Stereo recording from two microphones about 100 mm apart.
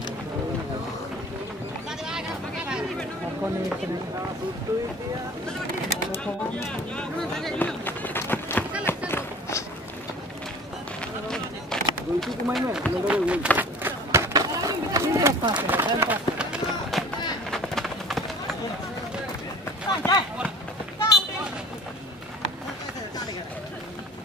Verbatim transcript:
Itu kumain ya, belum ada gol. Ini pas ya, dan pas.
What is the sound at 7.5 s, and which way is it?
Run, 15° left (ahead or behind).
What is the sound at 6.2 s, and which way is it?
Speech, 10° left (ahead or behind).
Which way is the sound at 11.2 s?
5° left (ahead or behind).